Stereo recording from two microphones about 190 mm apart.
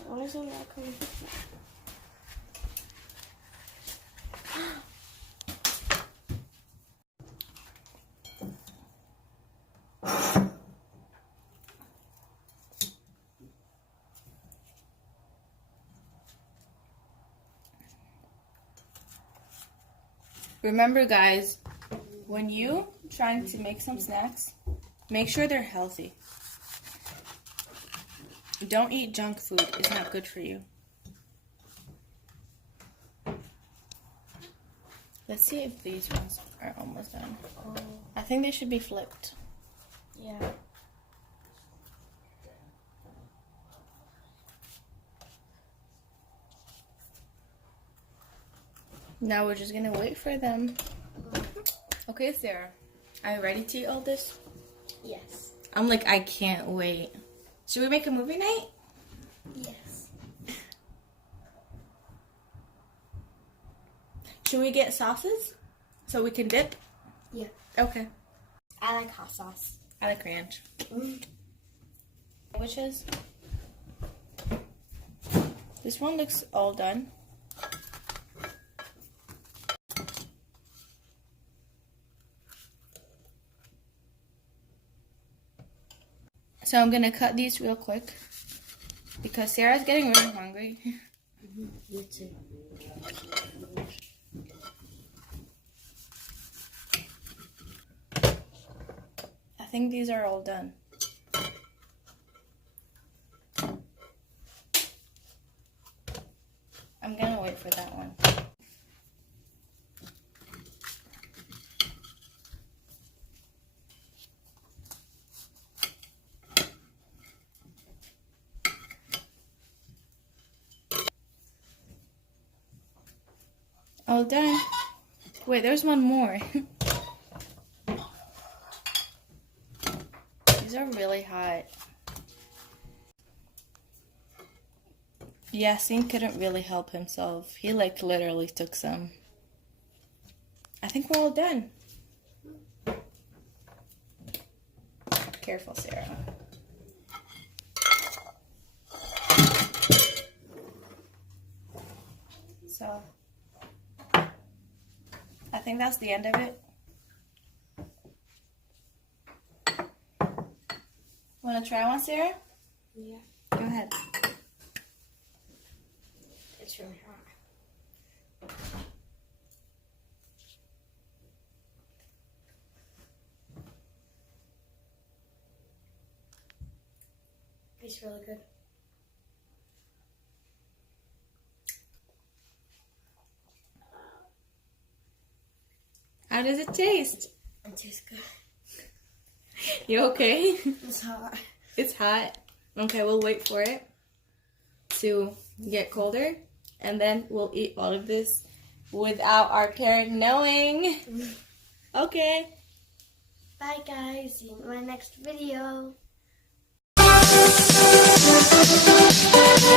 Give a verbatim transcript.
Why is it not coming with me? Remember, guys, when you trying to make some snacks, make sure they're healthy. Don't eat junk food. It's not good for you. Let's see if these ones are almost done. Oh. I think they should be flipped. Yeah. Now we're just gonna wait for them. Okay, Sarah, are you ready to eat all this? Yes. I'm like, I can't wait. Should we make a movie night? Yes. Should we get sauces so we can dip? Yeah. Okay. I like hot sauce. I like ranch. Mm. Which is? This one looks all done. So I'm going to cut these real quick because Sarah's getting really hungry. Mm-hmm. Me too. I think these are all done. I'm going to wait for that one. All done. Wait, there's one more. These are really hot. Yasin couldn't really help himself. He like literally took some. I think we're all done. Careful, Sarah. So I think that's the end of it. Wanna try one, Sarah? Yeah. Go ahead. It's really hot. It's really good. How does it taste? It tastes good. You okay? It's hot. It's hot. Okay, we'll wait for it to get colder, and then we'll eat all of this without our parent knowing. Okay. Bye, guys. See you in my next video.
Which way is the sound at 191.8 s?
45° right (ahead or behind).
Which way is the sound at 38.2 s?
50° right (ahead or behind).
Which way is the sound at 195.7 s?
45° right (ahead or behind).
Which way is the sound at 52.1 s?
55° right (ahead or behind).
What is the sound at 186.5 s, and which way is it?
Speech, 45° right (ahead or behind).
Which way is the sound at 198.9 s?
25° right (ahead or behind).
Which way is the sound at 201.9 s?
35° right (ahead or behind).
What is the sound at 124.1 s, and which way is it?
Speech, 50° right (ahead or behind).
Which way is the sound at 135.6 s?
40° right (ahead or behind).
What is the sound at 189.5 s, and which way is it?
Speech, 45° right (ahead or behind).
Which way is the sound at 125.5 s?
50° right (ahead or behind).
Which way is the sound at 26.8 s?
5° right (ahead or behind).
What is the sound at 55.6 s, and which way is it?
A woman's voice, 60° right (ahead or behind).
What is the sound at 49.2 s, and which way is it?
A woman's voice, 55° right (ahead or behind).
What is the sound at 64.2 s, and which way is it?
A woman's voice, 70° right (ahead or behind).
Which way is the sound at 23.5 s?
50° right (ahead or behind).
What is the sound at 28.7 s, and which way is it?
Speech, 55° right (ahead or behind).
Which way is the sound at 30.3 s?
50° right (ahead or behind).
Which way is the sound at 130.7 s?
55° right (ahead or behind).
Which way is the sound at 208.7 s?
Centre (ahead or behind).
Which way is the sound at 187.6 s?
15° right (ahead or behind).